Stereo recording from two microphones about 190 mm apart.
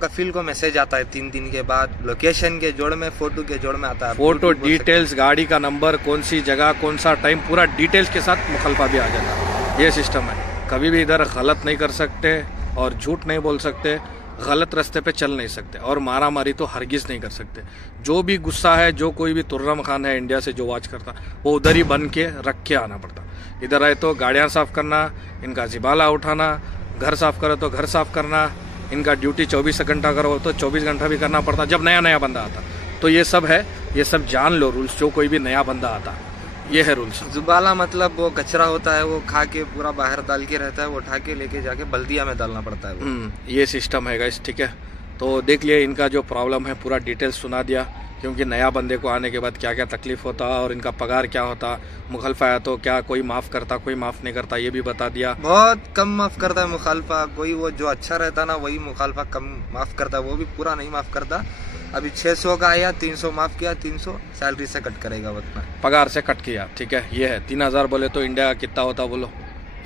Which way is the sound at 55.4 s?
20° right (ahead or behind).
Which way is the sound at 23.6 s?
5° left (ahead or behind).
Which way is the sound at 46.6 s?
5° left (ahead or behind).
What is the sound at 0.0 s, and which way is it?
A man's voice, 20° right (ahead or behind).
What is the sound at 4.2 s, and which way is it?
Speech, 5° left (ahead or behind).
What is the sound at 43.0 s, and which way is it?
Speech, 5° left (ahead or behind).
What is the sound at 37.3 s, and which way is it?
Speech, 20° right (ahead or behind).